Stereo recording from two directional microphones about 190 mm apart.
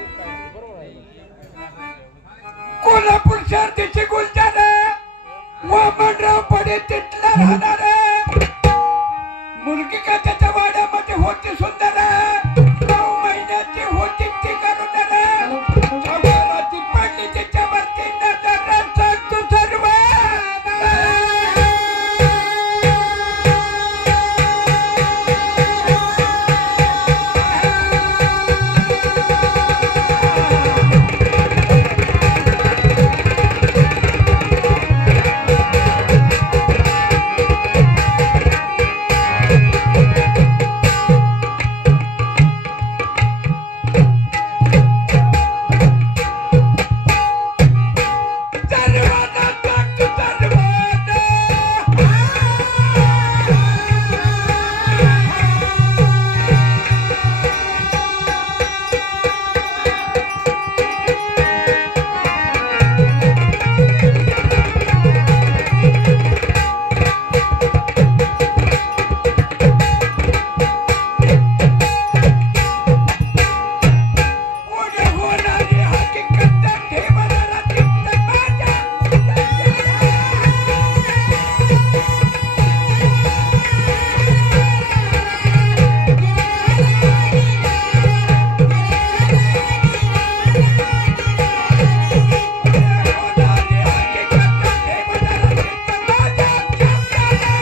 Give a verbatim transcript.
कोल्हापूर शहर तिची गुलजार वामनराव पडे तिथला राहणार मुलगी का त्याच्या वाड्यामध्ये होती सुंदर नऊ महिन्याची होती ती करुदर चौघाराची पडली त्याच्यावरती नजर सांगतो सर्व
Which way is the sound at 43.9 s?
45° left (ahead or behind).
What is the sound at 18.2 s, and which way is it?
Music, 45° left (ahead or behind).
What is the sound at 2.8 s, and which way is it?
Music, 45° left (ahead or behind).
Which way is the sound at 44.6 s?
45° left (ahead or behind).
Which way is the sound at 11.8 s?
45° left (ahead or behind).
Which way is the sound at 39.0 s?
45° left (ahead or behind).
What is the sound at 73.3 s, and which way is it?
Music, 45° left (ahead or behind).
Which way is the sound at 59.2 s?
45° left (ahead or behind).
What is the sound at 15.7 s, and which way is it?
Tabla, 45° left (ahead or behind).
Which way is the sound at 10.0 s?
45° left (ahead or behind).